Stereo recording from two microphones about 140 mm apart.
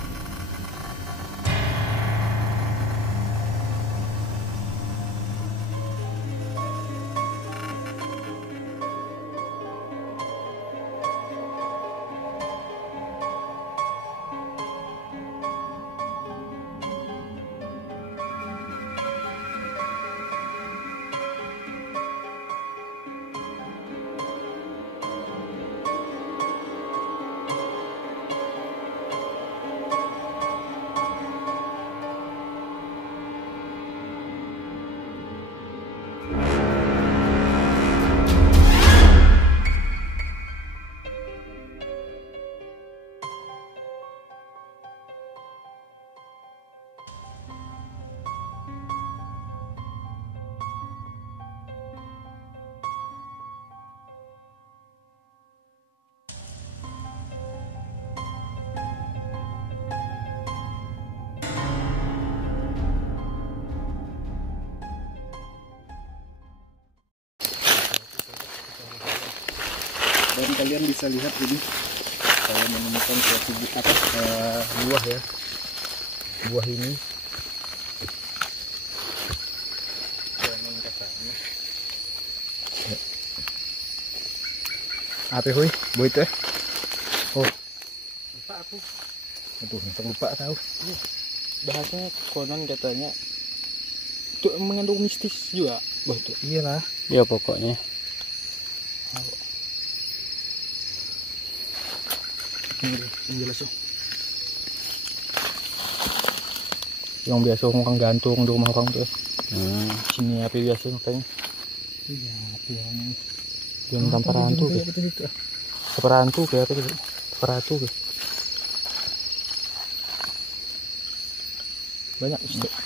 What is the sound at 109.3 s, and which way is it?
Cat, 30° left (ahead or behind).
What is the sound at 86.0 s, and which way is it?
Speech, 5° left (ahead or behind).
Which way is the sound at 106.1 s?
40° left (ahead or behind).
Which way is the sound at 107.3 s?
20° right (ahead or behind).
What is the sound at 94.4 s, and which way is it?
Speech, 40° right (ahead or behind).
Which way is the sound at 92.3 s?
45° right (ahead or behind).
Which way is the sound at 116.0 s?
40° right (ahead or behind).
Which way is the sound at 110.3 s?
40° right (ahead or behind).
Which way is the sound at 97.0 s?
35° left (ahead or behind).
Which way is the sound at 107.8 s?
40° right (ahead or behind).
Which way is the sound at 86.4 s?
5° right (ahead or behind).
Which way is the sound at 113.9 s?
50° right (ahead or behind).